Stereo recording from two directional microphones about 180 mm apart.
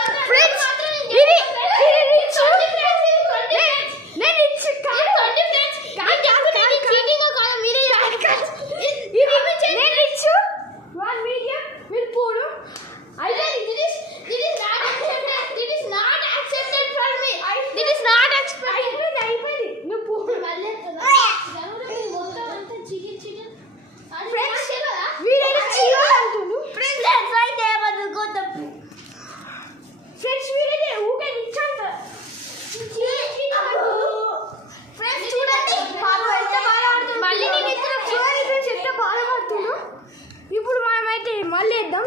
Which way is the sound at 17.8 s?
Centre (ahead or behind).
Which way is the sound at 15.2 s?
20° left (ahead or behind).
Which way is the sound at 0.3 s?
15° right (ahead or behind).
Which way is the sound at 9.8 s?
10° left (ahead or behind).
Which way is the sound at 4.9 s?
25° left (ahead or behind).